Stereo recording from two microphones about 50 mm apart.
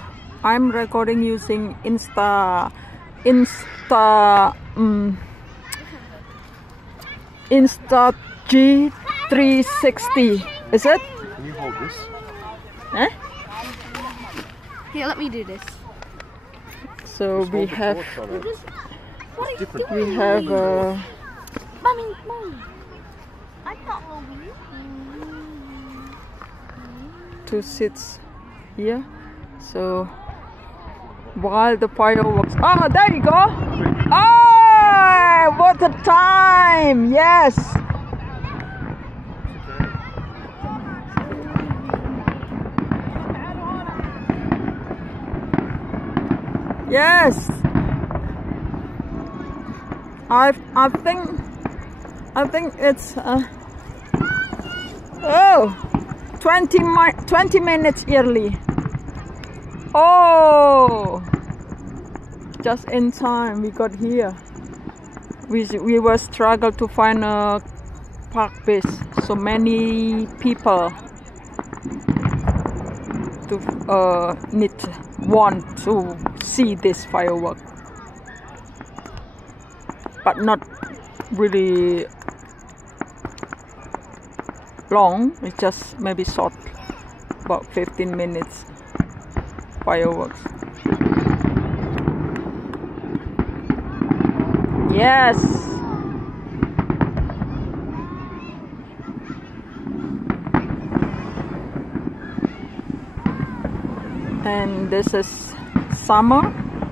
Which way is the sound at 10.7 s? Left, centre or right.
Left.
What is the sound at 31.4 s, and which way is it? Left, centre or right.
Speech, left.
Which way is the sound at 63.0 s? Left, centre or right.
Left.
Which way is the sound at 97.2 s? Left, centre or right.
Left.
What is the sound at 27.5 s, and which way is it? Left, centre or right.
Speech, left.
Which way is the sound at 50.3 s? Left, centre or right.
Left.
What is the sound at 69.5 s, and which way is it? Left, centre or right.
Speech, left.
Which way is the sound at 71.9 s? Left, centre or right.
Centre.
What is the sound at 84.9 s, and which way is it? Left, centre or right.
Speech, left.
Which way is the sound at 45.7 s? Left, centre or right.
Left.